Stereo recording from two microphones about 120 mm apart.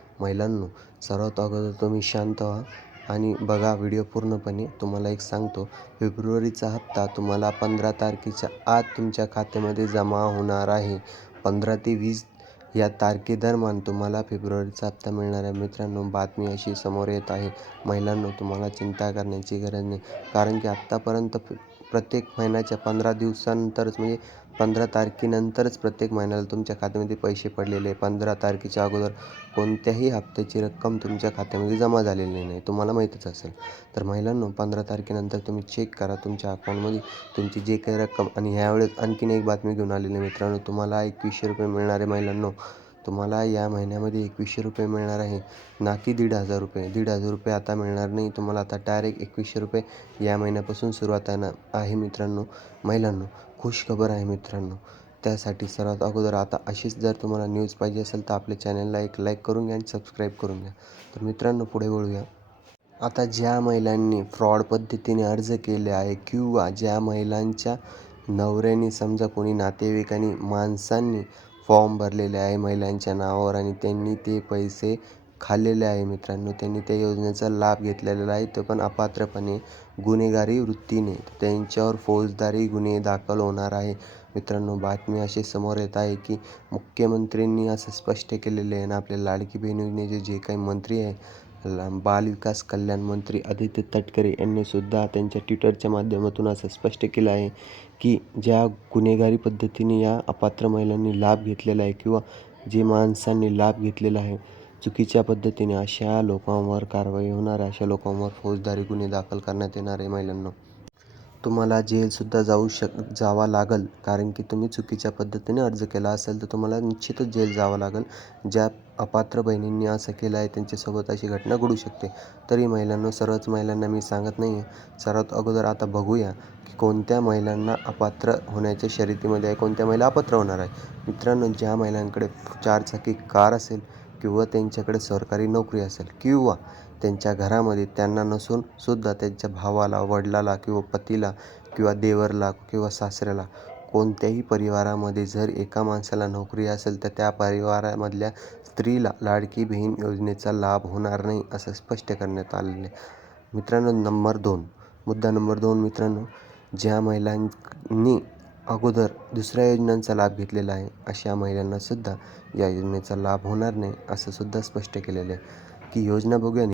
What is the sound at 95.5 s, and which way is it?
Speech, 50° right (ahead or behind).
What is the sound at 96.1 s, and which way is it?
Speech, 35° right (ahead or behind).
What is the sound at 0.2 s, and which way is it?
Speech, 25° right (ahead or behind).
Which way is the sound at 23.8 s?
20° right (ahead or behind).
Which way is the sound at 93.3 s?
60° right (ahead or behind).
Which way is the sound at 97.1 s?
60° right (ahead or behind).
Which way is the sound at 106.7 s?
50° right (ahead or behind).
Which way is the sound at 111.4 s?
40° right (ahead or behind).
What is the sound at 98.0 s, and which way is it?
Speech, 50° right (ahead or behind).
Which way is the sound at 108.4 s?
25° right (ahead or behind).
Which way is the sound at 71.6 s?
25° right (ahead or behind).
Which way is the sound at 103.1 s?
50° right (ahead or behind).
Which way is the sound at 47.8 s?
25° right (ahead or behind).